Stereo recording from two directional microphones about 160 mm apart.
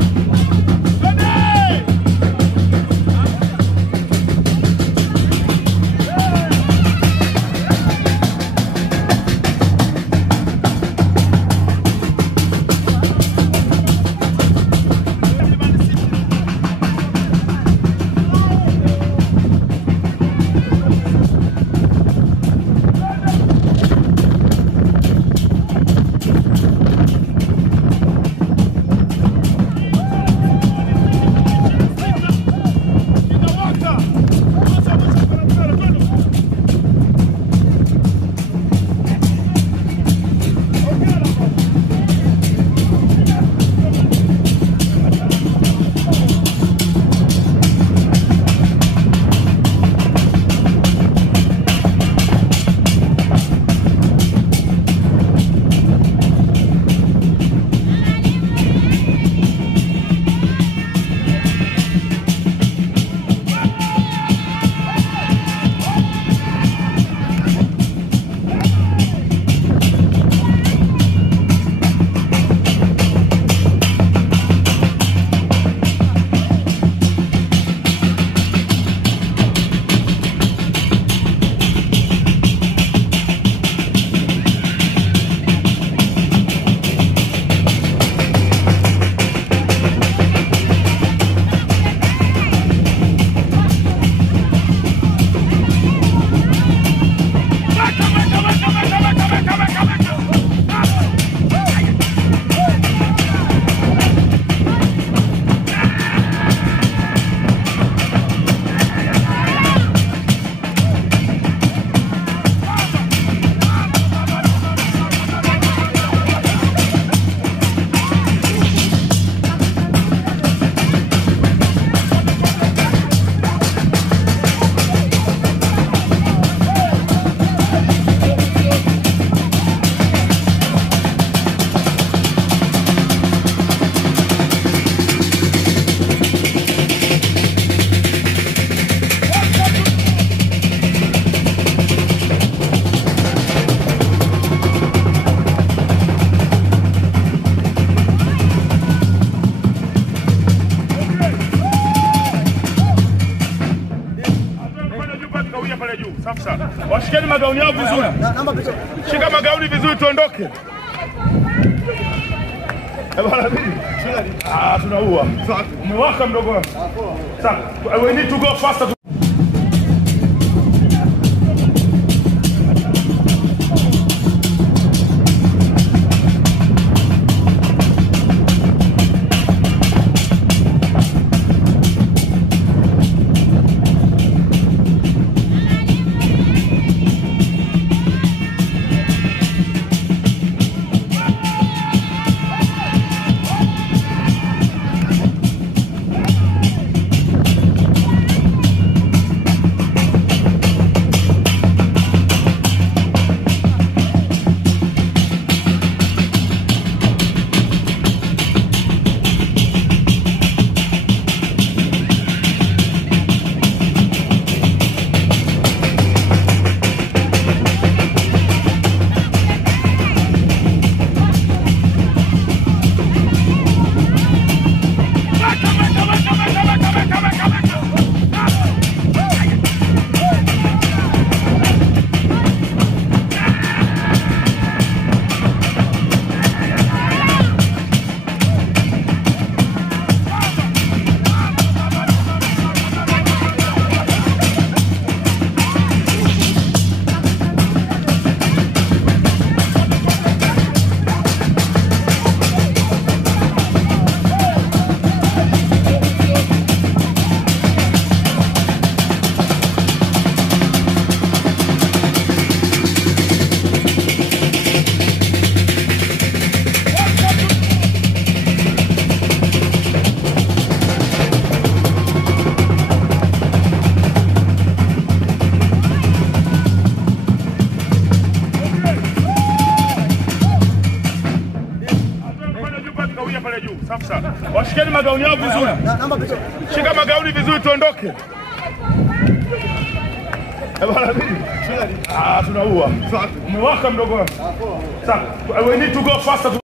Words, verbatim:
Washikeni magauni yao vizuri. Shika magauni vizuri tuondoke. Ah, tunaua. Umewaka mdogo wangu. Sawa. We need to go faster. Washikeni magauni yao vizuri. Shika magauni vizuri tuondoke. Ah, tunaua. Umewaka mdogo wangu. Sawa. We need to go faster.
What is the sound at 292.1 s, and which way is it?
Speech, 30° left (ahead or behind).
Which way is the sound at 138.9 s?
90° left.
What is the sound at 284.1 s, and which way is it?
A man's voice, centre (ahead or behind).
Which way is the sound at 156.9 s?
Centre (ahead or behind).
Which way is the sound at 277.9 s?
Centre (ahead or behind).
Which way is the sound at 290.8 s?
25° left (ahead or behind).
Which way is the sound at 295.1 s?
15° left (ahead or behind).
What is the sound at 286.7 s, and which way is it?
A man's voice, centre (ahead or behind).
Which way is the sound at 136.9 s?
60° left (ahead or behind).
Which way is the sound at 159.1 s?
5° right (ahead or behind).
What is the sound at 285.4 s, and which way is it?
A man's voice, 10° left (ahead or behind).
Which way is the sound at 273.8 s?
10° right (ahead or behind).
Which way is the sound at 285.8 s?
25° left (ahead or behind).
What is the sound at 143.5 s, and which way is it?
Music, 5° left (ahead or behind).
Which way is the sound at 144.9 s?
10° right (ahead or behind).